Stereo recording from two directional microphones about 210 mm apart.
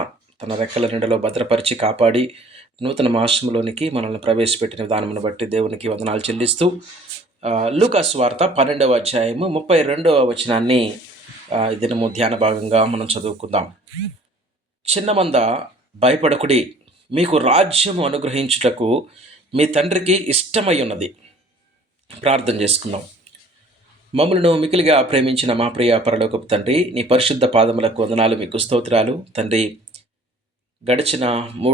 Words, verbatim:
తన రెక్కల నీడలో భద్రపరిచి కాపాడి నూతన మాసంలోనికి మనల్ని ప్రవేశపెట్టిన విధానమును బట్టి దేవునికి వందనాలు చెల్లిస్తూ లూకా సువార్త పన్నెండవ అధ్యాయము ముప్పై రెండవ వచనాన్ని దినము ధ్యాన భాగంగా మనం చదువుకుందాం. చిన్నమంద భయపడకుడి, మీకు రాజ్యము అనుగ్రహించుటకు మీ తండ్రికి ఇష్టమై ఉన్నది. ప్రార్థన చేసుకుందాం. మమ్మల్ని మికిలిగా ప్రేమించిన మా ప్రియ పరలోకపు తండ్రి, నీ పరిశుద్ధ పాదములకు వందనాలు, మీకు స్తోత్రాలు తండ్రి. గడిచిన మూడు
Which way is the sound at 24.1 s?
30° right (ahead or behind).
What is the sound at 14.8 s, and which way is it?
Speech, 30° right (ahead or behind).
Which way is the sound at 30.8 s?
30° right (ahead or behind).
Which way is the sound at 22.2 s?
30° right (ahead or behind).